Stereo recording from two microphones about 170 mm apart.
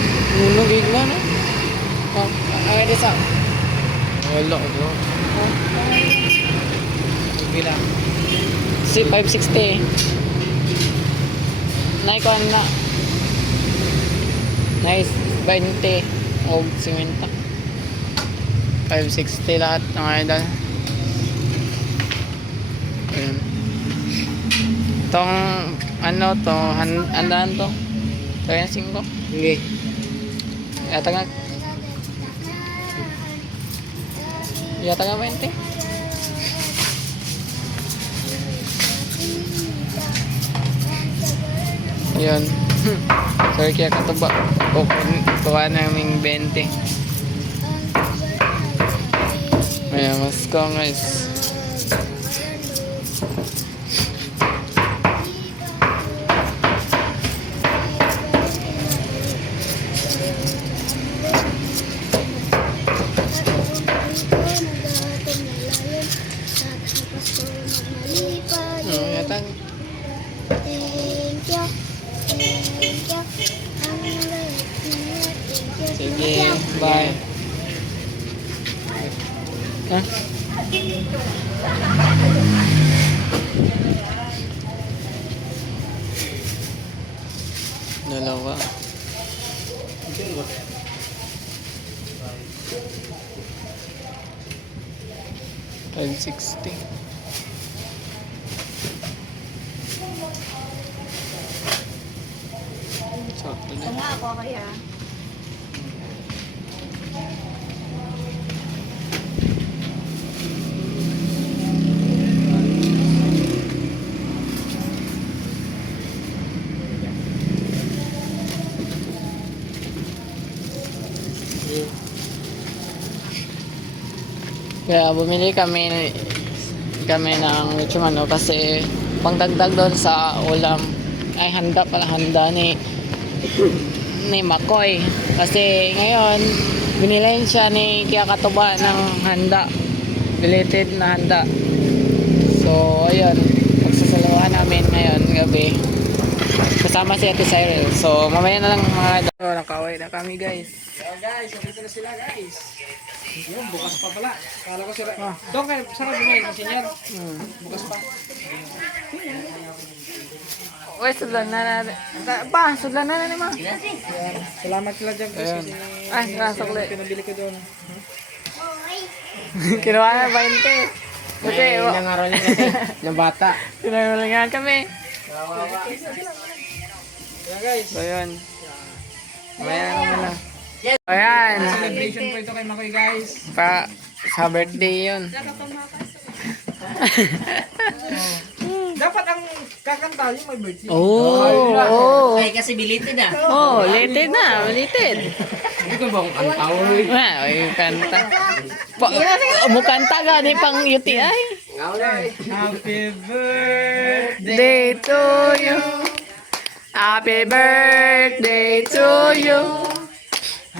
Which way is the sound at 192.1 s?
25° left (ahead or behind).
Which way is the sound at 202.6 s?
75° left (ahead or behind).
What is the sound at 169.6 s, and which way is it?
A woman's voice, 15° left (ahead or behind).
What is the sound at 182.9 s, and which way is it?
Speech, 45° left (ahead or behind).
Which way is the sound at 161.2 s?
15° left (ahead or behind).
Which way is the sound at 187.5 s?
25° left (ahead or behind).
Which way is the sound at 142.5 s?
60° left (ahead or behind).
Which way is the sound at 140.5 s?
75° left (ahead or behind).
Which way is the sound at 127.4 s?
40° left (ahead or behind).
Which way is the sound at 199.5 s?
40° left (ahead or behind).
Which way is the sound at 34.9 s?
30° left (ahead or behind).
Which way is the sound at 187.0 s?
30° left (ahead or behind).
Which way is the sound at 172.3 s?
10° left (ahead or behind).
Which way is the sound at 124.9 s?
50° left (ahead or behind).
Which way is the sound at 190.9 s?
40° left (ahead or behind).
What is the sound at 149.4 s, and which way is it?
A woman's voice, 10° left (ahead or behind).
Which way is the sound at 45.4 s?
15° left (ahead or behind).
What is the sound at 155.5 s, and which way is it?
Speech, 40° left (ahead or behind).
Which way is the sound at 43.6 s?
25° left (ahead or behind).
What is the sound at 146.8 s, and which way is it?
Speech, 40° left (ahead or behind).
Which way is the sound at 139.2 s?
60° left (ahead or behind).